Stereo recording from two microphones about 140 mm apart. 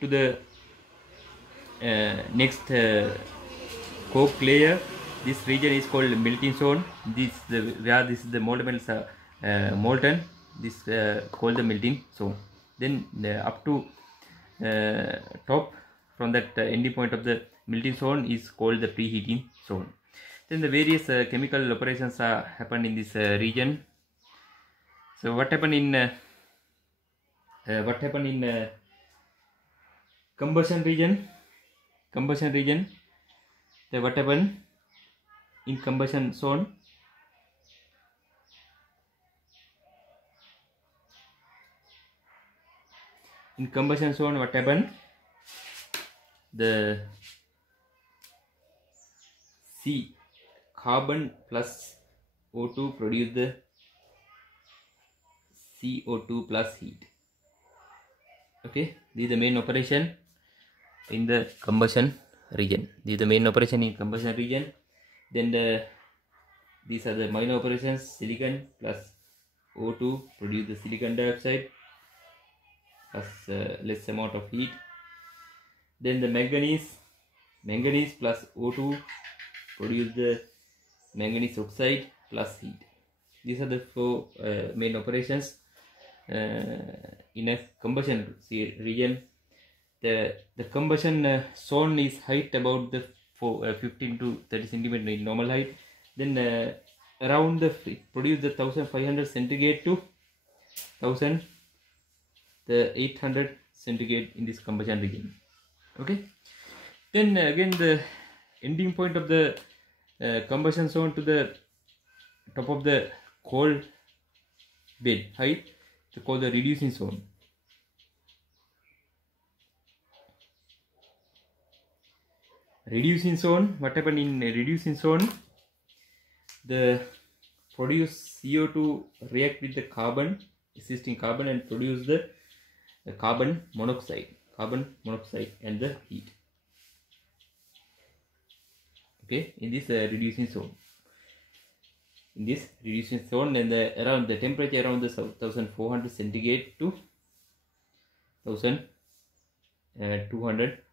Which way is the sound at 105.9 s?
30° right (ahead or behind).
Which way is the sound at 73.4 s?
45° right (ahead or behind).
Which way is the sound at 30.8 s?
40° right (ahead or behind).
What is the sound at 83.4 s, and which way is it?
Speech, 45° right (ahead or behind).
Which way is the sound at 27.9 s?
30° right (ahead or behind).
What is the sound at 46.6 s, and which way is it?
Speech, 30° right (ahead or behind).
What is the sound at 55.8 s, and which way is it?
Speech, 40° right (ahead or behind).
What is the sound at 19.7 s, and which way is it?
Speech, 5° right (ahead or behind).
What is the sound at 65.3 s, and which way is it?
Speech, 45° right (ahead or behind).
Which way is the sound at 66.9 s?
45° right (ahead or behind).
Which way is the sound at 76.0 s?
35° right (ahead or behind).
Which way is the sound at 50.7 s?
40° right (ahead or behind).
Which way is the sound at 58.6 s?
40° right (ahead or behind).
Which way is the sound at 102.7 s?
35° right (ahead or behind).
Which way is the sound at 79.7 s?
35° right (ahead or behind).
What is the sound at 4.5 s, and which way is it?
Speech, 10° right (ahead or behind).